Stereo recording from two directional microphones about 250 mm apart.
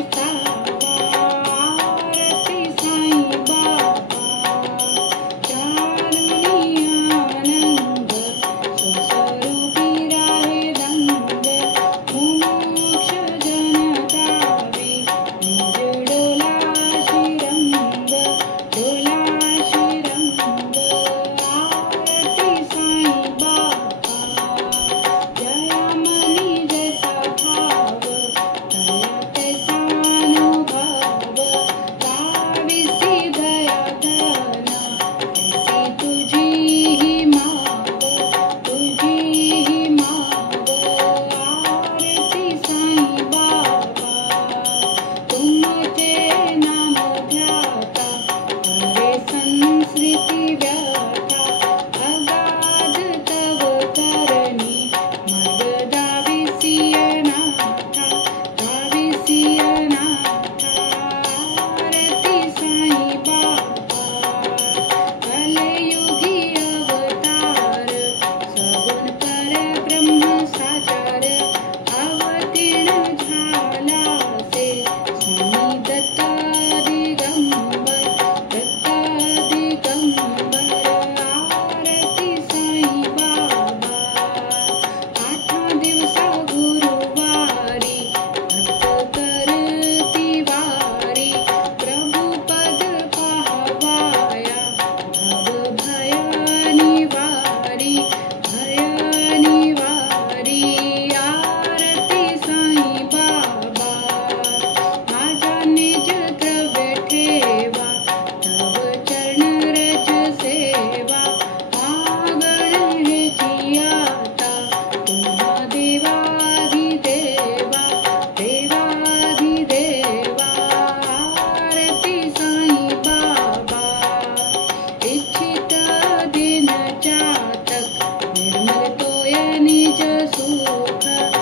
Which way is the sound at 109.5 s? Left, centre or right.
Left.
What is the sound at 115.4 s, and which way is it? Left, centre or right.
Music, left.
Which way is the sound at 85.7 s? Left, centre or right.
Left.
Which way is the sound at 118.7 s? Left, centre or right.
Left.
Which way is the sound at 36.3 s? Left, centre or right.
Left.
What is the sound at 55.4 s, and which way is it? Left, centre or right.
Music, left.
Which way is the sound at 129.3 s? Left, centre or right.
Left.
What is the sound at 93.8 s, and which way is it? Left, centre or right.
Music, left.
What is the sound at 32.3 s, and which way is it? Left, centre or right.
Music, left.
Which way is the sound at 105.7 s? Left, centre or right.
Left.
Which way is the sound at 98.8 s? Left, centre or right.
Left.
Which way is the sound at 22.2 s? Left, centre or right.
Left.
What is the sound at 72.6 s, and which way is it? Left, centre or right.
Music, left.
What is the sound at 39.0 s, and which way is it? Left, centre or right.
Music, left.